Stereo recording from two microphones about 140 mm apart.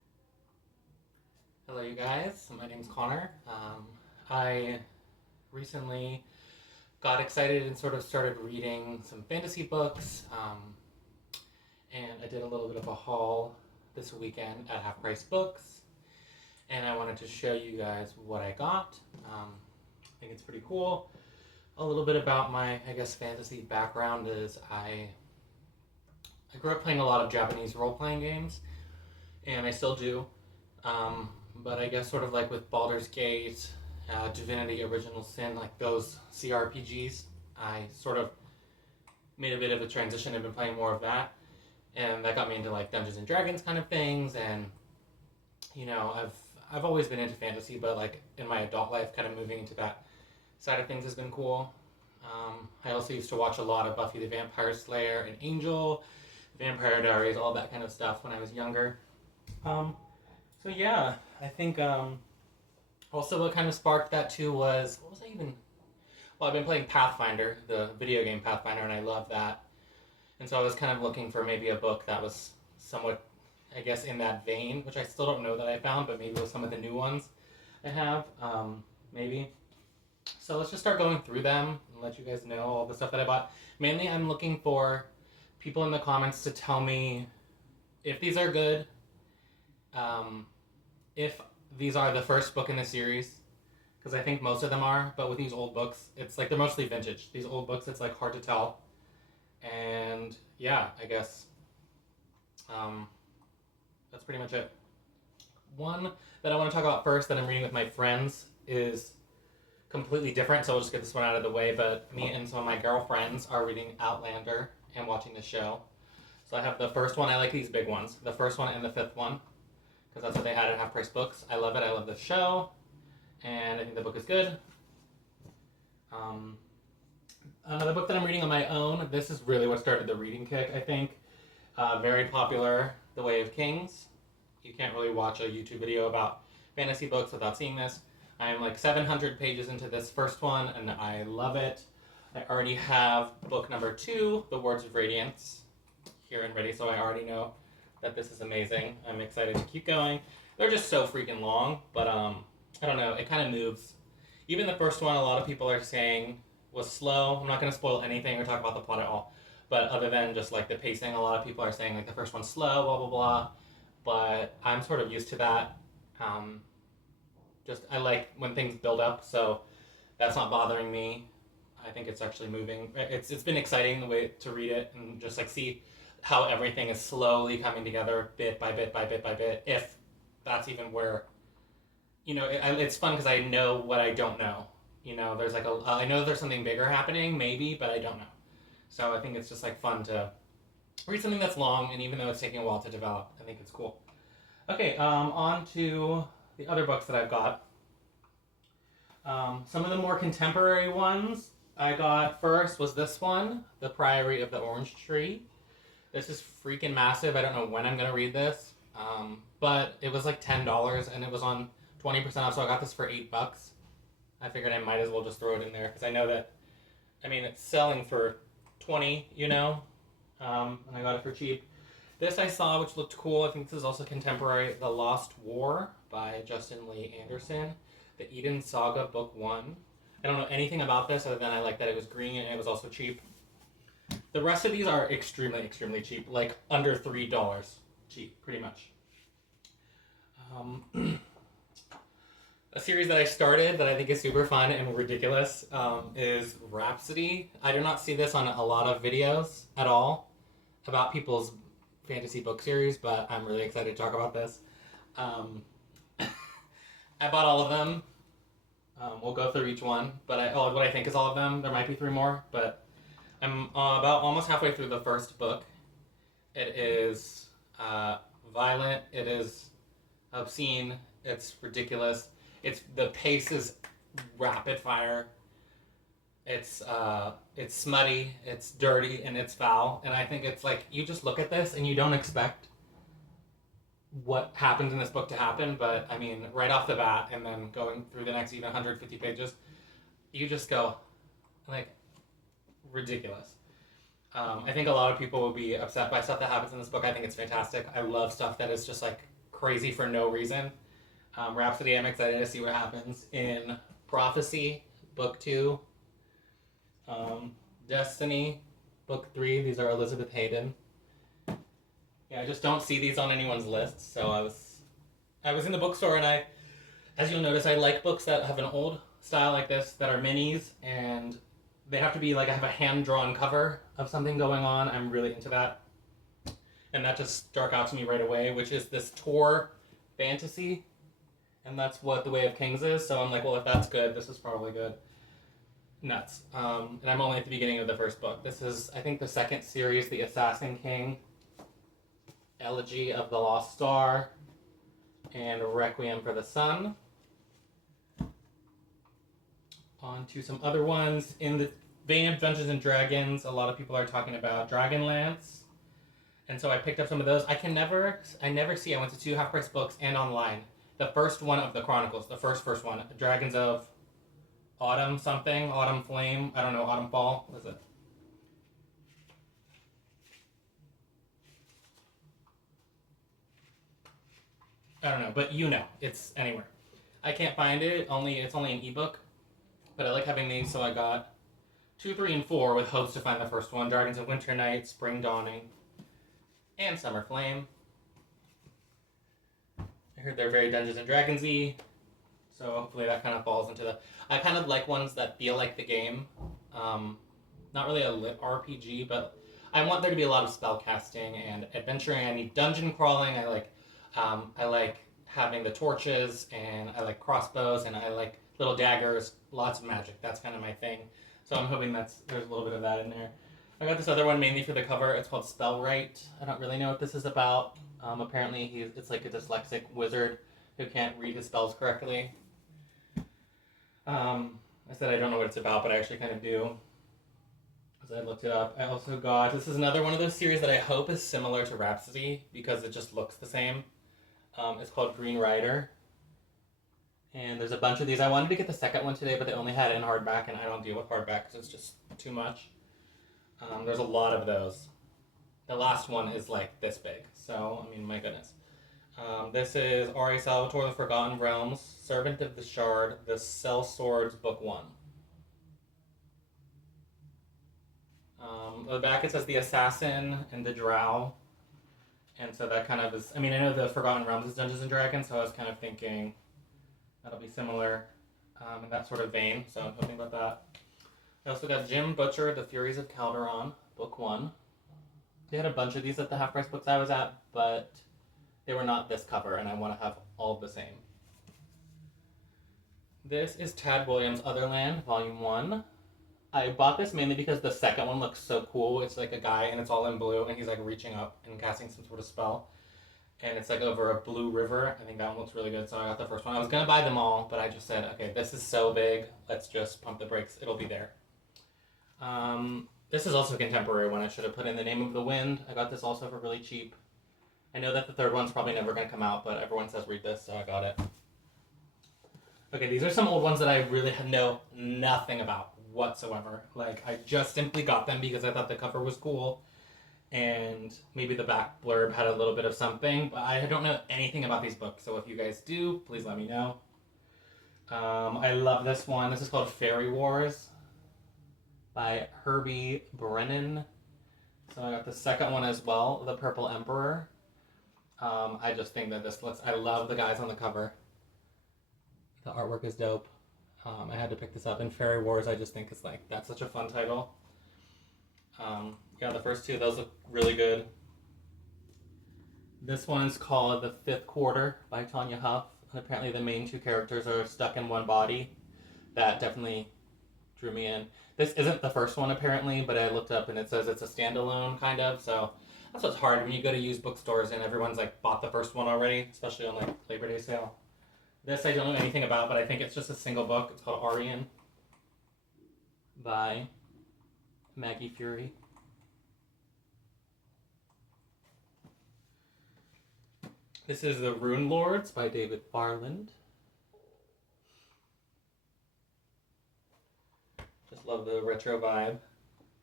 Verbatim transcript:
Hello you guys, my name is Connor. Um, I recently got excited and sort of started reading some fantasy books, um, and I did a little bit of a haul this weekend at Half Price Books, and I wanted to show you guys what I got. Um, I think it's pretty cool. A little bit about my, I guess, fantasy background is I, I grew up playing a lot of Japanese role-playing games, and I still do. Um, but I guess sort of like with Baldur's Gate, uh, Divinity Original Sin, like those C R P Gs, I sort of made a bit of a transition. I've been playing more of that, and that got me into like Dungeons and Dragons kind of things. And you know, I've I've always been into fantasy, but like in my adult life, kind of moving into that side of things has been cool. Um, I also used to watch a lot of Buffy the Vampire Slayer and Angel, Vampire Diaries, all that kind of stuff when I was younger. Um, so yeah, I think um, also what kind of sparked that too was, what was I even, well I've been playing Pathfinder, the video game Pathfinder, and I love that. And so I was kind of looking for maybe a book that was somewhat, I guess, in that vein, which I still don't know that I found, but maybe with some of the new ones I have, um, maybe. So let's just start going through them and let you guys know all the stuff that I bought. Mainly I'm looking for people in the comments to tell me if these are good, um, if these are the first book in the series, because I think most of them are, but with these old books, it's like they're mostly vintage. These old books, it's like hard to tell. And yeah, I guess um, that's pretty much it. One that I want to talk about first that I'm reading with my friends is completely different, so I'll just get this one out of the way, but me and some of my girlfriends are reading Outlander and watching the show. So I have the first one, I like these big ones, the first one and the fifth one, because that's what they had at Half Price Books. I love it, I love the show, and I think the book is good. Um, another book that I'm reading on my own, this is really what started the reading kick, I think. Uh, very popular, The Way of Kings. You can't really watch a YouTube video about fantasy books without seeing this. I'm like seven hundred pages into this first one, and I love it. I already have book number two, The Words of Radiance, here and ready, so I already know that this is amazing. I'm excited to keep going. They're just so freaking long, but um, I don't know, it kind of moves. Even the first one, a lot of people are saying was slow. I'm not going to spoil anything or talk about the plot at all, but other than just like the pacing, a lot of people are saying like the first one's slow, blah, blah, blah, but I'm sort of used to that. Um, just, I like when things build up, so that's not bothering me. I think it's actually moving. It's It's been exciting the way to read it and just like see how everything is slowly coming together bit by bit by bit by bit, if that's even where, you know, it, it's fun because I know what I don't know. You know, there's like a, uh, I know there's something bigger happening, maybe, but I don't know. So I think it's just like fun to read something that's long, and even though it's taking a while to develop, I think it's cool. Okay, um, on to the other books that I've got. Um, some of the more contemporary ones I got first was this one, The Priory of the Orange Tree. This is freaking massive. I don't know when I'm going to read this, um, but it was like ten dollars, and it was on twenty percent off, so I got this for eight bucks. I figured I might as well just throw it in there because I know that, I mean, it's selling for twenty, you know, um, and I got it for cheap. This I saw, which looked cool. I think this is also contemporary. The Lost War by Justin Lee Anderson. The Eden Saga, Book One. I don't know anything about this other than I like that it was green and it was also cheap. The rest of these are extremely, extremely cheap, like under three dollars cheap, pretty much. Um... A series that I started that I think is super fun and ridiculous um, is Rhapsody. I do not see this on a lot of videos at all about people's fantasy book series, but I'm really excited to talk about this. Um, I bought all of them. Um, we'll go through each one, but I, oh, what I think is all of them. There might be three more, but I'm uh, about almost halfway through the first book. It is uh, violent. It is obscene. It's ridiculous. It's the pace is rapid fire. It's uh, it's smutty, it's dirty, and it's foul. And I think it's like you just look at this and you don't expect what happens in this book to happen. But I mean, right off the bat, and then going through the next even one hundred fifty pages, you just go like ridiculous. Um, I think a lot of people will be upset by stuff that happens in this book. I think it's fantastic. I love stuff that is just like crazy for no reason. Um, Rhapsody, I'm excited to see what happens in Prophecy, Book Two. Um, Destiny, book three. These are Elizabeth Hayden. Yeah, I just don't see these on anyone's list. So I was, I was in the bookstore, and I, as you'll notice, I like books that have an old style like this, that are minis, and they have to be like, I have a hand-drawn cover of something going on. I'm really into that. And that just struck out to me right away, which is this Tor fantasy. And that's what The Way of Kings is. So I'm like, well, if that's good, this is probably good. Nuts. Um, and I'm only at the beginning of the first book. This is, I think, the second series, The Assassin King, Elegy of the Lost Star, and Requiem for the Sun. On to some other ones. In the vein of Dungeons and Dragons, a lot of people are talking about Dragonlance. And so I picked up some of those. I can never, I never see, I went to two half-price books and online. The first one of the Chronicles, the first, first one, Dragons of Autumn something, Autumn Flame, I don't know, Autumn Fall, what is it? I don't know, but you know, it's anywhere. I can't find it, only it's only an ebook, but I like having these, so I got two, three, and four with hopes to find the first one, Dragons of Winter Night, Spring Dawning, and Summer Flame. I heard they're very Dungeons and Dragons-y, so hopefully that kind of falls into the... I kind of like ones that feel like the game. Um, not really a lit R P G, but I want there to be a lot of spell casting and adventuring. I need dungeon crawling. I like, um, I like having the torches, and I like crossbows, and I like little daggers, lots of magic. That's kind of my thing. So I'm hoping that's there's a little bit of that in there. I got this other one mainly for the cover. It's called Spellwright. I don't really know what this is about. Um, apparently, he's it's like a dyslexic wizard who can't read his spells correctly. Um, I said I don't know what it's about, but I actually kind of do, because I looked it up. I also got, this is another one of those series that I hope is similar to Rhapsody, because it just looks the same. Um, it's called Green Rider. And there's a bunch of these. I wanted to get the second one today, but they only had it in hardback, and I don't deal with hardback because it's just too much. Um, there's a lot of those. The last one is like this big, so, I mean, my goodness. Um, this is R A Salvatore, The Forgotten Realms, Servant of the Shard, The Sellswords, Book one. Um, on the back it says The Assassin and the Drow. And so that kind of is, I mean, I know The Forgotten Realms is Dungeons and Dragons, so I was kind of thinking that'll be similar um, in that sort of vein, so I'm hoping about that. I also got Jim Butcher, The Furies of Calderon, Book one. They had a bunch of these at the half-price books I was at, but they were not this cover, and I want to have all the same. This is Tad Williams' Otherland, Volume one. I bought this mainly because the second one looks so cool. It's like a guy, and it's all in blue, and he's like reaching up and casting some sort of spell. And it's like over a blue river. I think that one looks really good, so I got the first one. I was going to buy them all, but I just said, okay, this is so big. Let's just pump the brakes. It'll be there. Um, this is also a contemporary one. I should have put in The Name of the Wind. I got this also for really cheap. I know that the third one's probably never going to come out, but everyone says read this, so I got it. Okay, these are some old ones that I really know nothing about whatsoever. Like, I just simply got them because I thought the cover was cool, and maybe the back blurb had a little bit of something, but I don't know anything about these books, so if you guys do, please let me know. Um, I love this one. This is called Fairy Wars by Herbie Brennan. So I got the second one as well, The Purple Emperor. Um, I just think that this looks, I love the guys on the cover. The artwork is dope. Um, I had to pick this up. And Fairy Wars, I just think is like, that's such a fun title. Um, yeah, the first two, those look really good. This one's called The Fifth Quarter by Tanya Huff. And apparently the main two characters are stuck in one body. That definitely drew me in. This isn't the first one apparently, but I looked up and it says it's a standalone kind of, so that's what's hard when you go to used bookstores and everyone's like bought the first one already, especially on like Labor Day sale. This I don't know anything about, but I think it's just a single book. It's called Arian by Maggie Fury. This is The Rune Lords by David Farland. Just love the retro vibe.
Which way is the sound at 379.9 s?
45° left (ahead or behind).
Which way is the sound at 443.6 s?
35° left (ahead or behind).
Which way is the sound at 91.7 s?
40° left (ahead or behind).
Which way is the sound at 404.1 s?
45° left (ahead or behind).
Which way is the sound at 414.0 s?
45° left (ahead or behind).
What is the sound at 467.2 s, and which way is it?
Speech, 40° left (ahead or behind).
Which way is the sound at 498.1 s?
50° left (ahead or behind).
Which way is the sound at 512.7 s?
30° left (ahead or behind).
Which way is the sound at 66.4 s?
45° left (ahead or behind).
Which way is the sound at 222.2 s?
50° left (ahead or behind).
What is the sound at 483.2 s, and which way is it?
Speech, 45° left (ahead or behind).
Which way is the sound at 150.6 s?
45° left (ahead or behind).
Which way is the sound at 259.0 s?
35° left (ahead or behind).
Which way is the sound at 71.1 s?
45° left (ahead or behind).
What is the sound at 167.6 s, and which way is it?
Speech, 45° left (ahead or behind).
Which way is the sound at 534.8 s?
30° left (ahead or behind).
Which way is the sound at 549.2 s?
50° left (ahead or behind).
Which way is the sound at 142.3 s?
35° left (ahead or behind).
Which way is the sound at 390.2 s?
55° left (ahead or behind).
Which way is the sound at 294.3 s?
45° left (ahead or behind).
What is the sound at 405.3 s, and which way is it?
Speech, 45° left (ahead or behind).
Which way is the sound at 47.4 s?
45° left (ahead or behind).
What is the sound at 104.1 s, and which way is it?
Speech, 45° left (ahead or behind).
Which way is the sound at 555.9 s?
20° left (ahead or behind).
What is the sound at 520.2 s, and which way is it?
Speech, 40° left (ahead or behind).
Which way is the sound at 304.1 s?
50° left (ahead or behind).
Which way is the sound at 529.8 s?
45° left (ahead or behind).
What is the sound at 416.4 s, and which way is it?
Speech, 35° left (ahead or behind).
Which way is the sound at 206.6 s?
45° left (ahead or behind).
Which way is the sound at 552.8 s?
35° left (ahead or behind).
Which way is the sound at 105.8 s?
45° left (ahead or behind).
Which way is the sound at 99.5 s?
40° left (ahead or behind).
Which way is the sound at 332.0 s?
45° left (ahead or behind).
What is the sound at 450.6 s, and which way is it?
Speech, 45° left (ahead or behind).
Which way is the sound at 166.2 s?
45° left (ahead or behind).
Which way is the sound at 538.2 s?
30° left (ahead or behind).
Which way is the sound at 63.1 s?
45° left (ahead or behind).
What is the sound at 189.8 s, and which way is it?
Speech, 45° left (ahead or behind).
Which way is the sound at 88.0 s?
45° left (ahead or behind).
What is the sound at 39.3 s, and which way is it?
Speech, 45° left (ahead or behind).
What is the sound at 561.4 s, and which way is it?
Speech, 25° left (ahead or behind).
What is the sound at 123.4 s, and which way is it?
Speech, 40° left (ahead or behind).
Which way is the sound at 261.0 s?
45° left (ahead or behind).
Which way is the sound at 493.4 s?
40° left (ahead or behind).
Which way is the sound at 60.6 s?
40° left (ahead or behind).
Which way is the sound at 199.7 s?
40° left (ahead or behind).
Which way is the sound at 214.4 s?
45° left (ahead or behind).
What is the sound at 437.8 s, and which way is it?
Speech, 30° left (ahead or behind).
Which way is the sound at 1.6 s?
45° left (ahead or behind).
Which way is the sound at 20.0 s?
40° left (ahead or behind).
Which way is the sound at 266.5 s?
45° left (ahead or behind).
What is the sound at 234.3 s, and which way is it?
Speech, 45° left (ahead or behind).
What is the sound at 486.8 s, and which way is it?
Speech, 30° left (ahead or behind).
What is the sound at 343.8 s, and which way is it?
Speech, 35° left (ahead or behind).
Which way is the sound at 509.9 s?
50° left (ahead or behind).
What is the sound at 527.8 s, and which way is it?
Speech, 35° left (ahead or behind).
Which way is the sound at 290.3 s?
45° left (ahead or behind).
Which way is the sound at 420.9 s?
40° left (ahead or behind).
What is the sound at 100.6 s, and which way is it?
Speech, 45° left (ahead or behind).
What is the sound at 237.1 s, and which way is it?
Speech, 45° left (ahead or behind).